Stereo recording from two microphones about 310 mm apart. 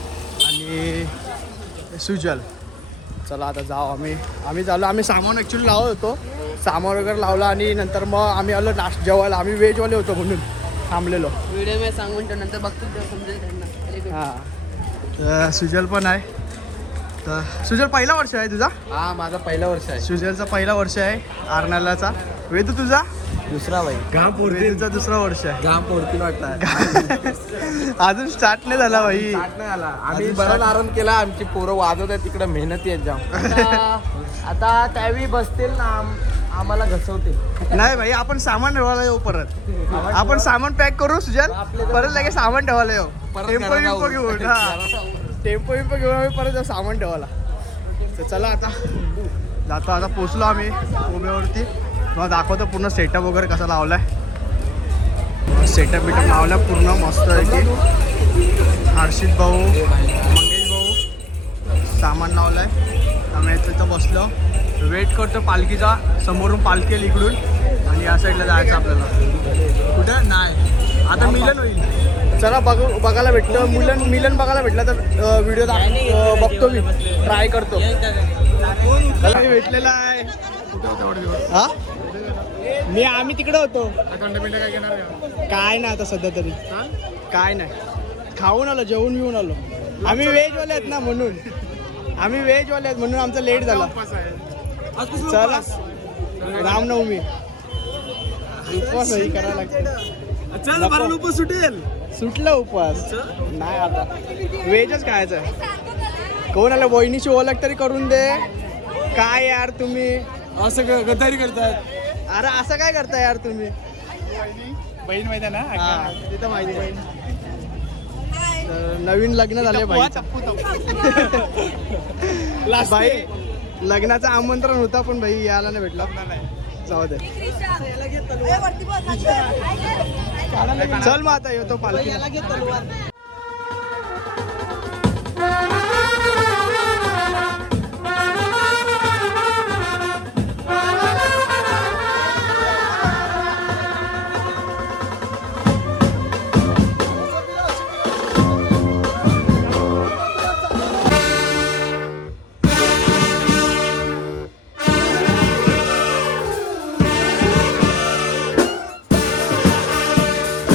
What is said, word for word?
आणि सुजल. चला आता जाऊ आम्ही आम्ही चाललो. आम्ही सामान ॲक्च्युली लावत होतो, सामान वगैरे लावला आणि नंतर मग आम्ही आलो नाश्ता जेवायला. आम्ही व्हेजवाले होतो म्हणून थांबलेलो. व्हिडिओ मी सांगून ठेव, नंतर बघतो समजेल त्यांना. हां तर सुजल पण आहे. तर सुजल पहिला वर्ष आहे तुझा? हां माझा पहिला वर्ष आहे. सुजलचा पहिला वर्ष आहे आरणालाचा. वेदू तुझा दुसरा भाई. घाम पोरतीचा दुसरा वर्ष आहे. घाम पोरती वाटतं अजून स्टार्ट नाही झाला भाई. स्टार्ट नाही झाला. आम्ही बरं आराम केला. आमची पोरं वाजवत आहेत तिकडे, मेहनती आहेत जाम. आता त्यावेळी बसतील ना आम्हाला घसवते. नाही भाई आपण सामान ठेवायला येऊ परत. आपण सामान पॅक करू सुजल, परत लगेच सामान ठेवायला येऊ. टेम्पो विम्पो घेऊन हा टेम्पो विम्पो घेऊन आम्ही परत जाऊ सामान ठेवायला. तर चला आता जातो. आता पोचलो आम्ही उभ्यावरती. तुम्हाला दाखवतो पूर्ण सेटअप वगैरे कसा लावला आहे. सेटअप बिटअप लावला पूर्ण मस्त आहे की. हर्षित भाऊ, मंगेश भाऊ सामान लावलं आहे. आम्ही इथं बसलो वेट करतो पालखीचा. समोरून पालखी येईल इकडून आणि या साईडला जायचं आपल्याला. कुठं नाही आता मिलन होईल. चला बघ बघायला भेटलं मिलन मिलन बघायला भेटलं तर व्हिडिओ बघतो मी, ट्राय करतो. भेटलेला आहे हा मी आम्ही तिकडे होतो. काय नाही आता सध्या तरी काय नाही. खाऊन आलो, जेवून घेऊन आलो. आम्ही व्हेजवाले आहेत ना म्हणून आम्ही व्हेजवाले आहेत म्हणून आमचा लेट झाला. चला रामनवमी उपवास ही करायला लागतं. उपवास सुटेल सुटलं उपवास नाही आता व्हेजच खायचं आहे. कोण आलं वहिनीची ओळख तरी करून दे. काय यार तुम्ही असं गद्दारी करताय. अरे असं काय करताय यार तुम्ही. बहीण माहिती आहे ना? हा तिथं माहिती आहे. तर नवीन लग्न झाले भाई. भाई लग्नाचं आमंत्रण होता पण भाई यायला नाही भेटला. जाऊ दे चल मग आता येतो पालखी.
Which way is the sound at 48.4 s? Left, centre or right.
Left.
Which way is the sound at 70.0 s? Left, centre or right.
Centre.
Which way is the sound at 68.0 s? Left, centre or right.
Centre.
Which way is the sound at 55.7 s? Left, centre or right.
Centre.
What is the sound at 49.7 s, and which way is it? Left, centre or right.
Speech, centre.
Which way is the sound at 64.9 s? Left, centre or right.
Centre.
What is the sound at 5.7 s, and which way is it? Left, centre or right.
Speech, centre.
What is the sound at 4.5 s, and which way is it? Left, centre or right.
Speech, centre.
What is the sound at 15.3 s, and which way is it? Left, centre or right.
Speech, centre.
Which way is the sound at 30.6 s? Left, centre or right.
Centre.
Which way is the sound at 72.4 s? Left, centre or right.
Centre.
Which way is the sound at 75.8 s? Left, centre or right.
Left.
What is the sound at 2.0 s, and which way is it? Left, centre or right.
Speech, centre.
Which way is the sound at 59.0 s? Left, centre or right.
Centre.